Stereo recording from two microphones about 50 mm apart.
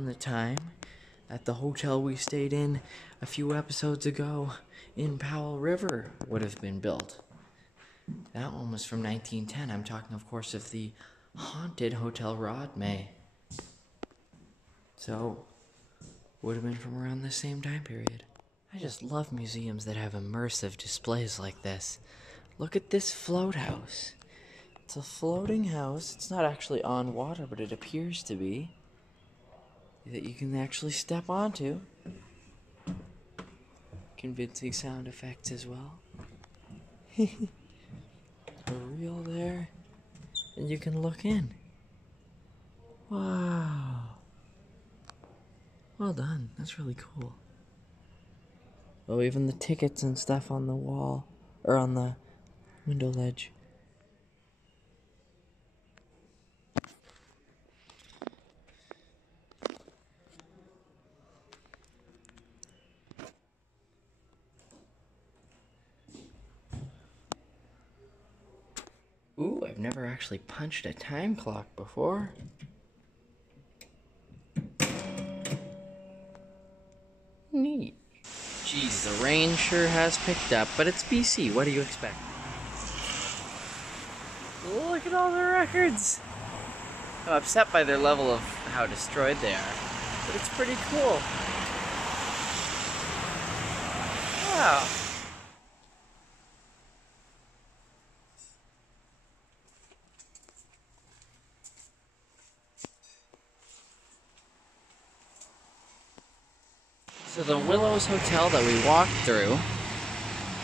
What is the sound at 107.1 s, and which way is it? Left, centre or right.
Speech, centre.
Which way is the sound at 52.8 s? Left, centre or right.
Centre.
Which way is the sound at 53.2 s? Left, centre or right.
Centre.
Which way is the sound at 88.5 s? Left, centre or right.
Centre.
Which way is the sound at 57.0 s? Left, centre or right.
Centre.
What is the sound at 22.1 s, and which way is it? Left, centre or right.
Speech, centre.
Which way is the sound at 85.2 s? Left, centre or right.
Centre.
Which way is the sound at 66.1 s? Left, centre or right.
Right.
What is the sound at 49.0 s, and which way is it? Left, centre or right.
Speech, centre.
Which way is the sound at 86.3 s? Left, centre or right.
Left.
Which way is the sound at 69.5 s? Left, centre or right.
Centre.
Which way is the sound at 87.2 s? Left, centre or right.
Centre.